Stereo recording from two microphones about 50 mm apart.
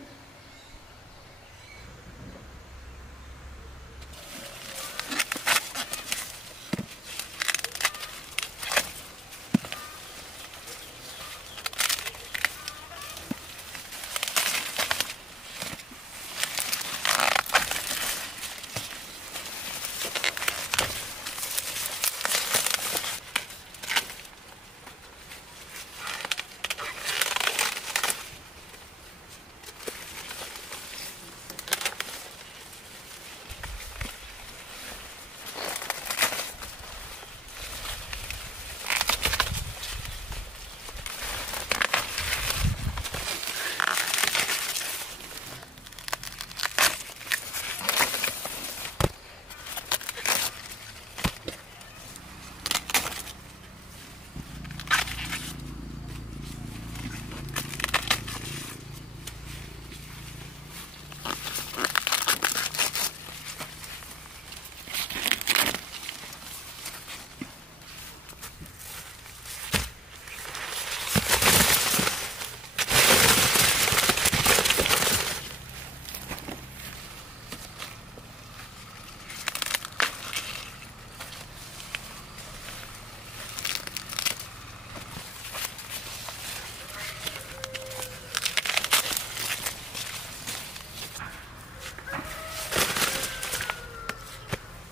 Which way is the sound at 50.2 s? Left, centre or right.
Left.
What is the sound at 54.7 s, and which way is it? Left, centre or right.
Biting, centre.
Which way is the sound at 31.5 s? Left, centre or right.
Centre.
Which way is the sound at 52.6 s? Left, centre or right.
Centre.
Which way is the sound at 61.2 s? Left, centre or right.
Left.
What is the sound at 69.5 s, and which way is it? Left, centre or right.
Walk, centre.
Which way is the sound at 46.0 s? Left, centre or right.
Centre.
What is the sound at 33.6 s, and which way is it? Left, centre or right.
Clip-clop, centre.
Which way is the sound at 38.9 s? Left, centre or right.
Right.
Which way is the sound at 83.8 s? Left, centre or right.
Left.